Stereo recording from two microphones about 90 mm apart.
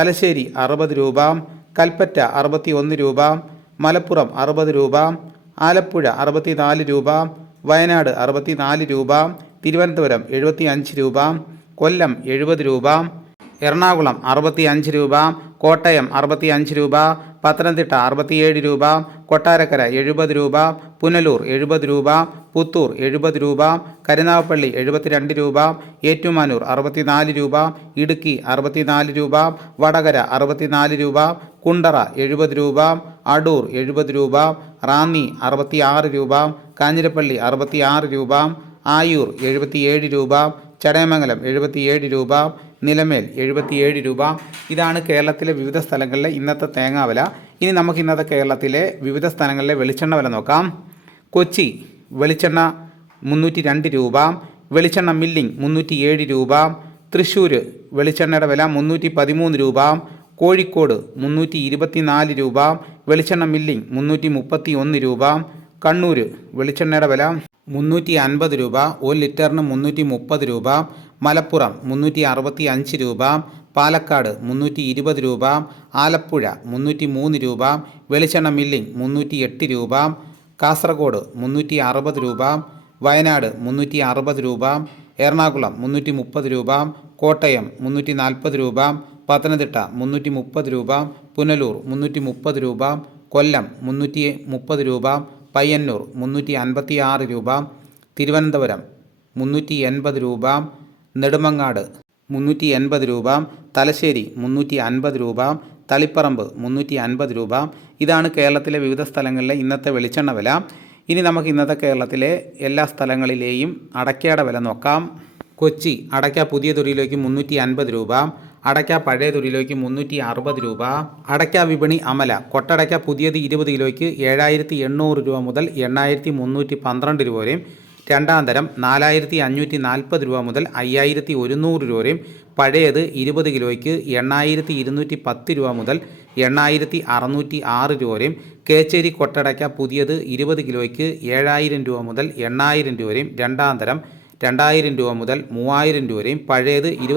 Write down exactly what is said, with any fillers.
തലശ്ശേരി അറുപത് രൂപ, കൽപ്പറ്റ അറുപത്തി ഒന്ന് രൂപ, മലപ്പുറം അറുപത് രൂപ, ആലപ്പുഴ അറുപത്തിനാല് രൂപ, വയനാട് അറുപത്തിനാല് രൂപ, തിരുവനന്തപുരം എഴുപത്തി അഞ്ച് രൂപ, കൊല്ലം എഴുപത് രൂപ, എറണാകുളം അറുപത്തി അഞ്ച് രൂപ, കോട്ടയം അറുപത്തി അഞ്ച് രൂപ, പത്തനംതിട്ട അറുപത്തിയേഴ് രൂപ, കൊട്ടാരക്കര എഴുപത് രൂപ, പുനലൂർ എഴുപത് രൂപ, പുത്തൂർ എഴുപത് രൂപ, കരുനാഗപ്പള്ളി എഴുപത്തിരണ്ട് രൂപ, ഏറ്റുമാനൂർ അറുപത്തിനാല് രൂപ, ഇടുക്കി അറുപത്തിനാല് രൂപ, വടകര അറുപത്തിനാല് രൂപ, കുണ്ടറ എഴുപത് രൂപ, അടൂർ എഴുപത് രൂപ, റാന്നി അറുപത്തിയാറ് രൂപ, കാഞ്ഞിരപ്പള്ളി അറുപത്തിയാറ് രൂപ, ആയൂർ എഴുപത്തിയേഴ് രൂപ, ചടയമംഗലം എഴുപത്തിയേഴ് രൂപ, നിലമേൽ എഴുപത്തിയേഴ് രൂപ. ഇതാണ് കേരളത്തിലെ വിവിധ സ്ഥലങ്ങളിലെ ഇന്നത്തെ തേങ്ങാവില. ഇനി നമുക്ക് ഇന്നത്തെ കേരളത്തിലെ വിവിധ സ്ഥലങ്ങളിലെ വെളിച്ചെണ്ണ വില നോക്കാം. കൊച്ചി വെളിച്ചെണ്ണ മുന്നൂറ്റി രണ്ട് രൂപ, വെളിച്ചെണ്ണ മില്ലിംഗ് മുന്നൂറ്റി ഏഴ് രൂപ, തൃശ്ശൂർ വെളിച്ചെണ്ണയുടെ വില മുന്നൂറ്റി പതിമൂന്ന് രൂപ, കോഴിക്കോട് മുന്നൂറ്റി ഇരുപത്തിനാല് രൂപ, വെളിച്ചെണ്ണ മില്ലിംഗ് മുന്നൂറ്റി മുപ്പത്തി ഒന്ന് രൂപ, കണ്ണൂർ വെളിച്ചെണ്ണയുടെ വില മുന്നൂറ്റി അൻപത് രൂപ, ഒരു ലിറ്ററിന് മുന്നൂറ്റി മുപ്പത് രൂപ, മലപ്പുറം മുന്നൂറ്റി അറുപത്തി അഞ്ച് രൂപ, പാലക്കാട് മുന്നൂറ്റി ഇരുപത് രൂപ, ആലപ്പുഴ മുന്നൂറ്റി മൂന്ന് രൂപ, വെളിച്ചെണ്ണ മില്ലിംഗ് മുന്നൂറ്റി എട്ട് രൂപ, കാസർഗോഡ് മുന്നൂറ്റി അറുപത് രൂപ, വയനാട് മുന്നൂറ്റി അറുപത് രൂപ, എറണാകുളം മുന്നൂറ്റി മുപ്പത് രൂപ, കോട്ടയം മുന്നൂറ്റി നാൽപ്പത് രൂപ, പത്തനംതിട്ട മുന്നൂറ്റി മുപ്പത് രൂപ, പുനലൂർ മുന്നൂറ്റി മുപ്പത് രൂപ, കൊല്ലം മുന്നൂറ്റി മുപ്പത് രൂപ, പയ്യന്നൂർ മുന്നൂറ്റി അൻപത്തി ആറ് രൂപ, തിരുവനന്തപുരം മുന്നൂറ്റി എൺപത് രൂപ, നെടുമങ്ങാട് മുന്നൂറ്റി എൺപത് രൂപ, തലശ്ശേരി മുന്നൂറ്റി അൻപത് രൂപ, തളിപ്പറമ്പ് മുന്നൂറ്റി അൻപത് രൂപ. ഇതാണ് കേരളത്തിലെ വിവിധ സ്ഥലങ്ങളിലെ ഇന്നത്തെ വെളിച്ചെണ്ണ വില. ഇനി നമുക്ക് ഇന്നത്തെ കേരളത്തിലെ എല്ലാ സ്ഥലങ്ങളിലെയും അടയ്ക്കയുടെ വില നോക്കാം. കൊച്ചി അടയ്ക്ക പുതിയ തൊടിയിലേക്ക് മുന്നൂറ്റി അൻപത് രൂപ, അടയ്ക്ക പഴയ തൊടിയിലേക്ക് മുന്നൂറ്റി അറുപത് രൂപ. അടയ്ക്ക വിപണി അമല കൊട്ടടയ്ക്ക പുതിയത് ഇരുപത് കിലോയ്ക്ക് ഏഴായിരത്തി എണ്ണൂറ് രൂപ മുതൽ എണ്ണായിരത്തി മുന്നൂറ്റി പന്ത്രണ്ട് രൂപ വരെയും, രണ്ടാം തരം നാലായിരത്തി അഞ്ഞൂറ്റി നാൽപ്പത് രൂപ മുതൽ അയ്യായിരത്തി ഒരുന്നൂറ് രൂപ വരെയും, പഴയത് ഇരുപത് കിലോയ്ക്ക് എണ്ണായിരത്തി ഇരുന്നൂറ്റി പത്ത് രൂപ മുതൽ എണ്ണായിരത്തി അറുന്നൂറ്റി ആറ് രൂപ വരെയും, കേച്ചേരി കൊട്ടടയ്ക്ക പുതിയത് ഇരുപത് കിലോയ്ക്ക് ഏഴായിരം രൂപ മുതൽ എണ്ണായിരം രൂപ വരെയും, രണ്ടാം തരം രണ്ടായിരം രൂപ മുതൽ മൂവായിരം രൂപ വരെയും, പഴയത് ഇരുപത്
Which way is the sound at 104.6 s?
35° right (ahead or behind).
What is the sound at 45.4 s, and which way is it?
A man's voice, 35° right (ahead or behind).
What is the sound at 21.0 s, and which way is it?
A man's voice, 30° right (ahead or behind).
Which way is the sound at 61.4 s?
30° right (ahead or behind).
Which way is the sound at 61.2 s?
20° right (ahead or behind).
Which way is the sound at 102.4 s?
40° right (ahead or behind).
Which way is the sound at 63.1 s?
30° right (ahead or behind).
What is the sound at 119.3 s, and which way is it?
Speech, 20° right (ahead or behind).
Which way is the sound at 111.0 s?
25° right (ahead or behind).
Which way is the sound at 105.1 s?
35° right (ahead or behind).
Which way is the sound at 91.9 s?
50° right (ahead or behind).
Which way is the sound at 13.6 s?
20° right (ahead or behind).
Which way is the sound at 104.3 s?
20° right (ahead or behind).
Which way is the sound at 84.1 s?
55° right (ahead or behind).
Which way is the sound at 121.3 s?
30° right (ahead or behind).